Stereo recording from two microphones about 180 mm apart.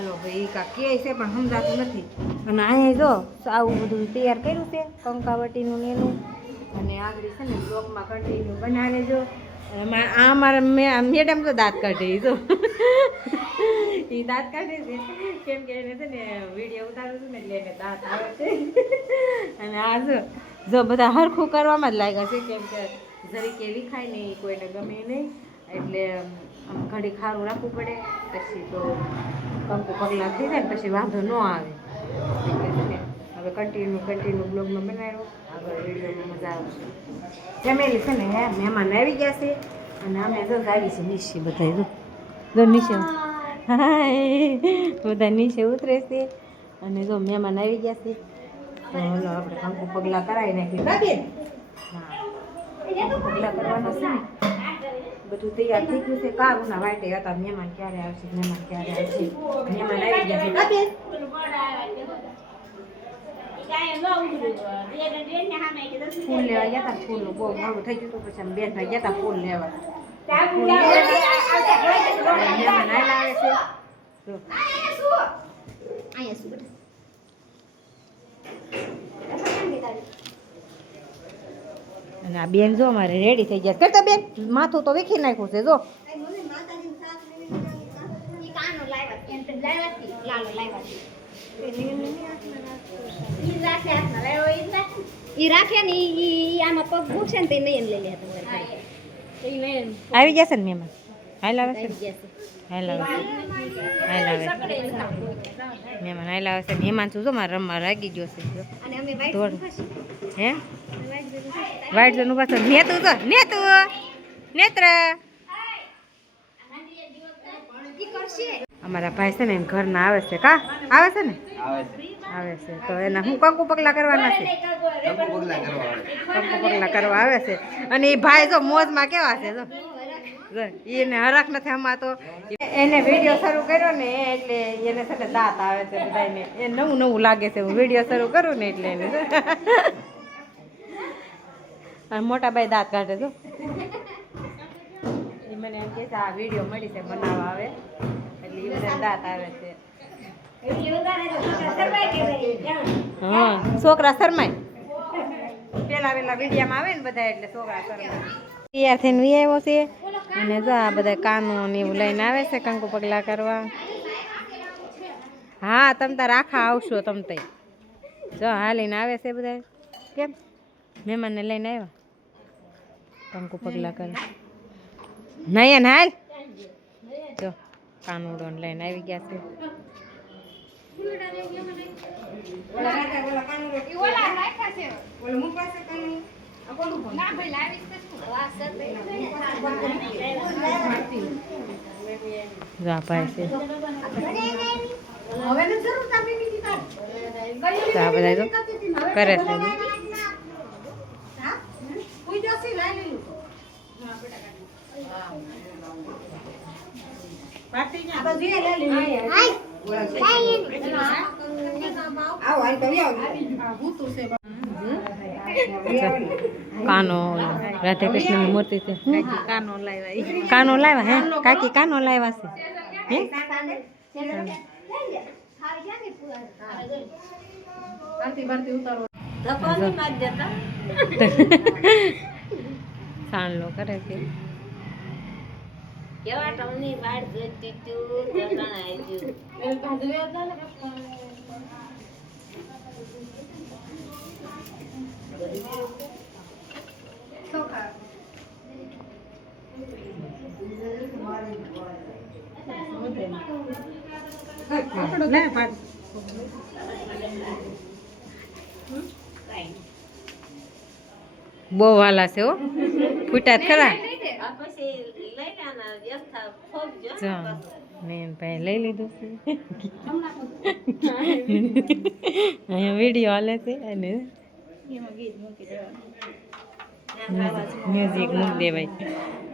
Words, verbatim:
ચાલો ભાઈ કાકી છે પણ સમજાતું નથી. અને અહીંયા જો આવું બધું તૈયાર કર્યું છે કંકાવટીનું ને એનું. અને આગળ છે ને બ્લોકમાં કન્ટિન્યુ બનાવે જો. આ મારા મેડમ તો દાંત કાઢે જો એ દાંત કાઢે છે કેમ કે એને છે ને વિડીયો ઉતારું છું ને એટલે એને દાંત આવે છે. અને આ જો જો બધા હરખું કરવામાં જ લાગ્યા છે કેમ કે જરીક એવી ખાય નહીં કોઈને ગમે નહીં એટલે ઘડી ખારું રાખવું પડે પછી તો કંકુ પગલાં થઈ જાય ને પછી વાંધો ન આવે. એટલે છે ને હવે કન્ટિન્યુ કન્ટિન્યુ બ્લોગમાં બનાવ્યો આગળ વિડીયોમાં મજા આવશે. ફેમિલી છે ને હે મહેમાન આવી ગયા છે અને અમે તો આવી છે નીચે બધા જો જો નીચે હા બધા નીચે ઉતરે છે અને જો મહેમાન આવી ગયા છે. તો હલો આપણે કંકુ પગલાં કરાવી નાખીએ હા પગલાં કરવાના છે ને બધું તૈયાર થઈ ગયું છે. કારુના વાટે હતા મહેમાન ક્યારે આવશે મહેમાન ક્યારે આવશે મહેમાન આવી ગયા છે. ફૂલ લેવા ગયા હતા ફૂલનું બહુ મોડું થઈ ગયું હતું પછી અમે બેન ભાઈ ગયા હતા ફૂલ લેવા. મહેમાન આવેલા આવે છે અને આ બેન જો અમારે રેડી થઈ ગયા કરતા બેન માથું તો વેખી નાખ્યું છે જો. આવી જશે ને મહેમાન હાલ આવે છે હાલ આવે હાલ આવે મહેમાન હાલ આવે છે. મહેમાન શું જો મારે રમવા લાગી ગયો છે હે વાઈટ જનું પાછળ નેતું તો નેતું નેત્ર અમારા ભાઈ છે ને એમ ઘરના આવે છે કા આવે છે ને આવે છે તો એના હું કંકુ પગલા કરવાના છે કંકુ પગલા કરવા આવે છે. અને એ ભાઈ જો મોજમાં કેવા છે જો એને હરખ નથી આમાં તો એને વિડીયો શરૂ કર્યો ને એટલે એને છે ને દાંત આવે છે બધાને એ નવું નવું લાગે છે હું વિડીયો શરૂ કરું ને એટલે એને અને મોટા ભાઈ દાંત કાઢે જો એ મને એમ કહે છે આ વિડીયો મળી છે બનાવવા આવે એટલે એ બધા દાંત આવે છે. હા છોકરા શરમાય પેલા પેલા વિડીયામાં આવે ને બધા એટલે છોકરા શરમાય. તૈયાર થઈને વી આવ્યો છે અને જો આ બધા કાનો ને એવું લઈને આવે છે કંકુ પગલા કરવા. હા તમે તાર આખા આવશો તમ તઈ જો હાલીને આવે છે બધા કેમ મહેમાનને લઈને આવ્યા કંકુ પગલા કરવા નહીં હાલ જો કાનુડો લઈને આવી ગયા છે. કરે છે કાનો રાધે કૃષ્ણની મૂર્તિ છે કાનો લાવ્યા કાનો લાવ્યા હે કાકી કાનો લાવ્યા છે સાણલો કરે છે. કેવા ટમની વાડ જોઈતી તું દસણ આવી સોખા લે પાડ બહુ વાલા છે હો ફૂટા ખરા મેં ભાઈ લઈ લીધું છે અહીંયા વિડીયો હાલે છે અને મ્યુઝિક મૂકી દેવાય.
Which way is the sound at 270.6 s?
Centre (ahead or behind).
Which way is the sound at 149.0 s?
5° left (ahead or behind).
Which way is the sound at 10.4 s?
5° left (ahead or behind).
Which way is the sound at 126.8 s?
10° left (ahead or behind).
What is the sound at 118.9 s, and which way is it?
A woman's voice, centre (ahead or behind).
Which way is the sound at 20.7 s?
Centre (ahead or behind).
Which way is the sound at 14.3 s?
5° left (ahead or behind).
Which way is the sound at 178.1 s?
5° right (ahead or behind).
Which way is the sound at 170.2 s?
5° right (ahead or behind).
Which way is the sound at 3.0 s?
5° left (ahead or behind).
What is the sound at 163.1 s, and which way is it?
A woman's voice, centre (ahead or behind).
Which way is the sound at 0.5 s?
Centre (ahead or behind).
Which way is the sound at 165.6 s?
5° left (ahead or behind).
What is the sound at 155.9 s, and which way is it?
A woman's voice, centre (ahead or behind).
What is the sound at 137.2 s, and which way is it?
A woman's voice, 15° right (ahead or behind).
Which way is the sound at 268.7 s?
5° left (ahead or behind).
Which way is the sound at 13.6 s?
Centre (ahead or behind).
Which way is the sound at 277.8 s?
15° right (ahead or behind).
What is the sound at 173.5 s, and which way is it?
A woman's voice, 5° left (ahead or behind).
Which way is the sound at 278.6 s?
Centre (ahead or behind).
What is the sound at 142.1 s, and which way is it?
A woman's voice, 5° right (ahead or behind).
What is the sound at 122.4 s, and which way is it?
A woman's voice, 5° left (ahead or behind).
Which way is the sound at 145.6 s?
20° left (ahead or behind).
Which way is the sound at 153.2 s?
30° left (ahead or behind).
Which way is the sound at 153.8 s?
10° left (ahead or behind).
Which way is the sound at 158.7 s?
Centre (ahead or behind).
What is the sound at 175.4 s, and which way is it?
A woman's voice, 5° right (ahead or behind).